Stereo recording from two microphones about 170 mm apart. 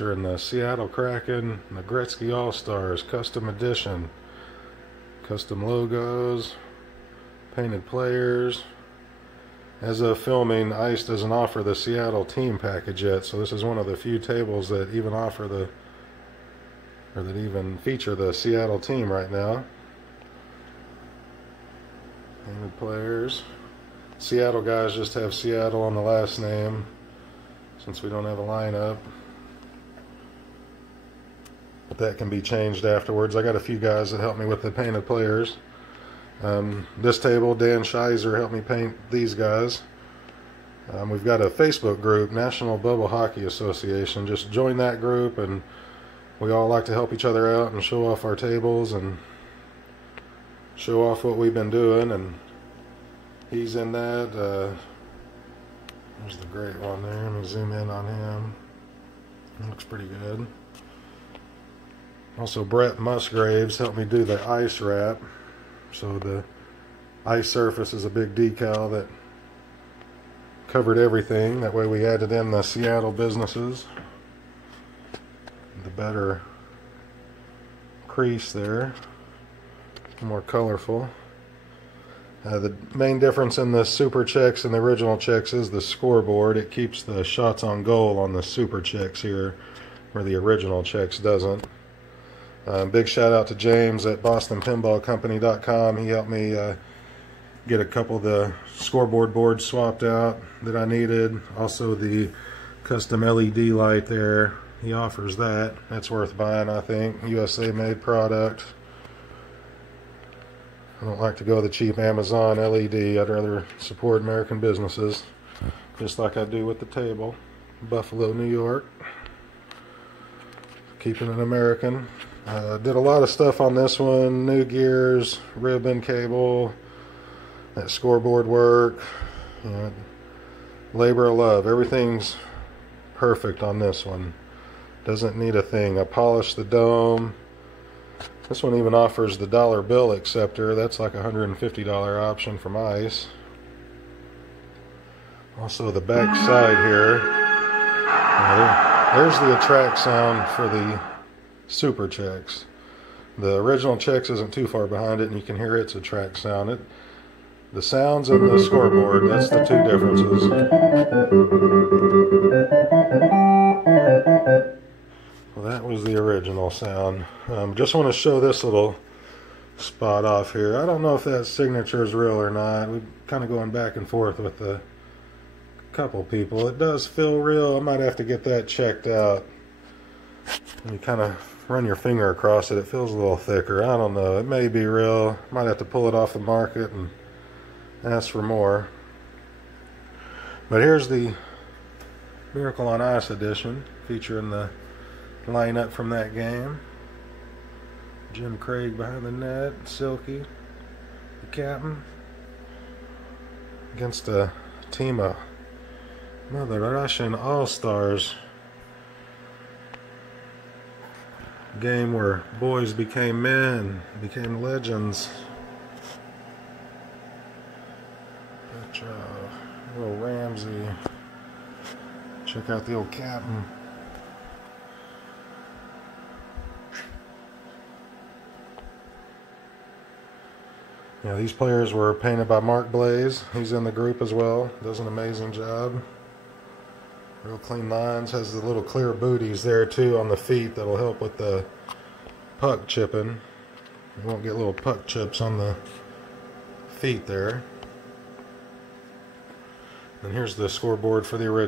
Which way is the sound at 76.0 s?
5° left (ahead or behind).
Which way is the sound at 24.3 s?
5° right (ahead or behind).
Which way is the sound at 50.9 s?
5° right (ahead or behind).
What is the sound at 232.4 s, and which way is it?
Speech, 5° right (ahead or behind).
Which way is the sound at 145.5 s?
20° right (ahead or behind).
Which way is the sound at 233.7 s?
Centre (ahead or behind).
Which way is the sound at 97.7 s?
15° left (ahead or behind).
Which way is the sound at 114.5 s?
Centre (ahead or behind).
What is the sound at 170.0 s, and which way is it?
Speech, 5° left (ahead or behind).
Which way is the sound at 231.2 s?
15° left (ahead or behind).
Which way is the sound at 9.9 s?
5° right (ahead or behind).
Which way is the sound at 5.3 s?
5° right (ahead or behind).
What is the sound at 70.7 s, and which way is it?
Speech, 15° right (ahead or behind).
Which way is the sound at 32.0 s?
Centre (ahead or behind).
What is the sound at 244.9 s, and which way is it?
Speech, centre (ahead or behind).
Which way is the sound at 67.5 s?
15° right (ahead or behind).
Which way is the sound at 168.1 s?
5° right (ahead or behind).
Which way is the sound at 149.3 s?
10° right (ahead or behind).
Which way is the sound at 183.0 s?
10° right (ahead or behind).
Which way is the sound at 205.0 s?
10° right (ahead or behind).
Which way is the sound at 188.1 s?
10° right (ahead or behind).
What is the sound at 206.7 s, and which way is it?
Speech, 5° right (ahead or behind).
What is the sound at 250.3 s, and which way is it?
Speech, 5° right (ahead or behind).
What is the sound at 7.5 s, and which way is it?
Speech, 5° right (ahead or behind).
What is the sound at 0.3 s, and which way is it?
Speech, 5° right (ahead or behind).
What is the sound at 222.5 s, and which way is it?
Speech, centre (ahead or behind).